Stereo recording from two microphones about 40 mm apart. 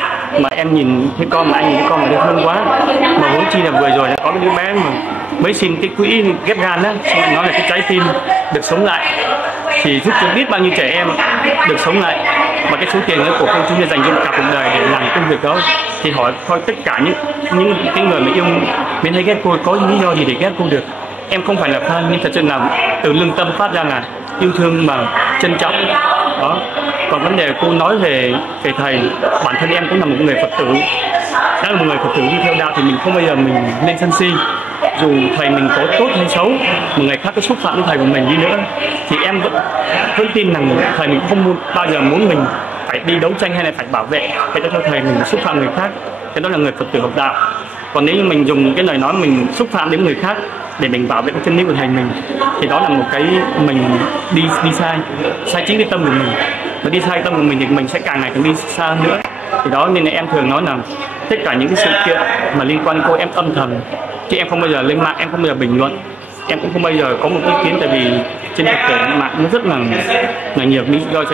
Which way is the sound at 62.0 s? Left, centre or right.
Right.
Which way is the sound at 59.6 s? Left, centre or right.
Centre.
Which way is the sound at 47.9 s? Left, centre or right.
Right.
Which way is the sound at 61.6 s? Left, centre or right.
Right.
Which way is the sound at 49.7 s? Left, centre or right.
Right.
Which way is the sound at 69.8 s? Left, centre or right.
Right.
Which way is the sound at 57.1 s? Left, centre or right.
Centre.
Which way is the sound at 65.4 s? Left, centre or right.
Right.